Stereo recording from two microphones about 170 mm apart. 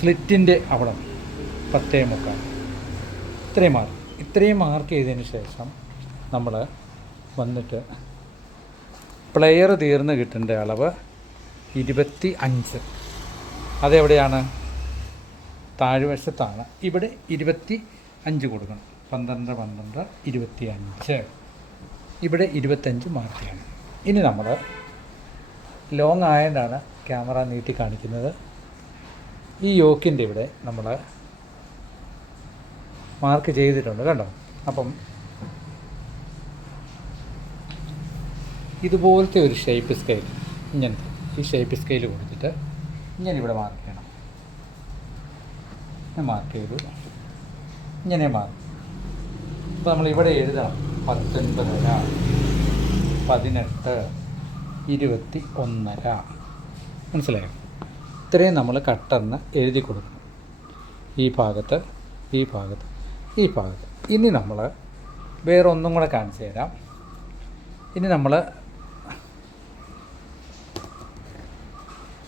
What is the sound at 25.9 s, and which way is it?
Speech, 10° right (ahead or behind).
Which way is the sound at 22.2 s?
65° right (ahead or behind).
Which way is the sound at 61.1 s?
25° right (ahead or behind).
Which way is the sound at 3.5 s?
50° right (ahead or behind).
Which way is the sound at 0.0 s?
65° right (ahead or behind).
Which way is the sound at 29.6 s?
25° right (ahead or behind).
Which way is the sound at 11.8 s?
10° right (ahead or behind).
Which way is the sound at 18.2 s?
60° right (ahead or behind).